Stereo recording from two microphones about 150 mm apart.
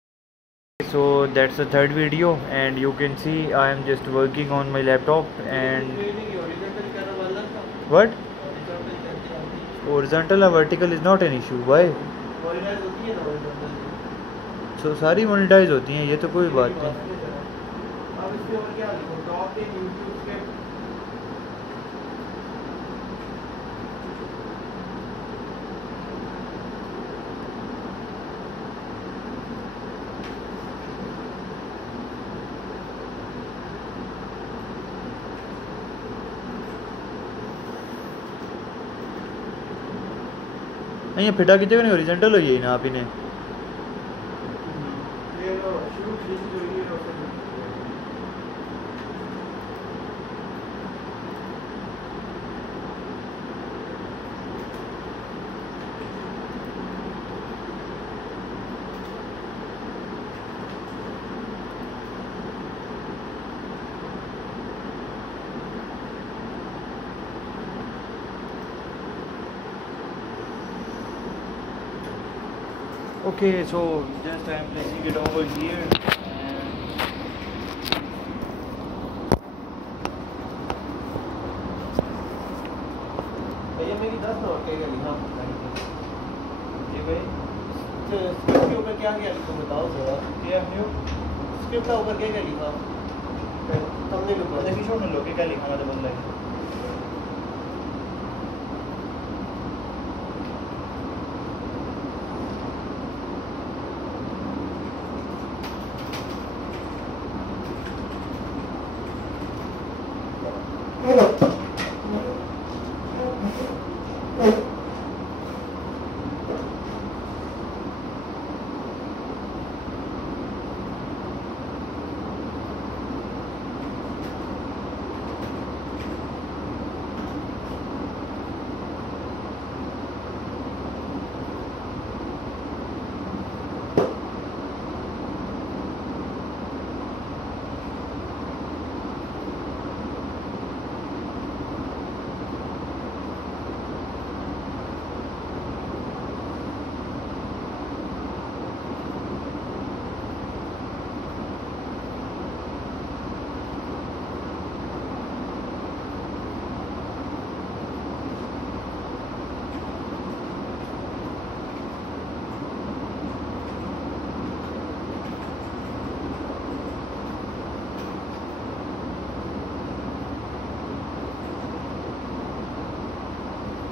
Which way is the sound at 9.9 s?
25° left (ahead or behind).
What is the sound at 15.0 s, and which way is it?
Speech, 30° left (ahead or behind).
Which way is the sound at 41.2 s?
25° left (ahead or behind).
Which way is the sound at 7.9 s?
10° left (ahead or behind).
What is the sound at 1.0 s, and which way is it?
Speech, 20° left (ahead or behind).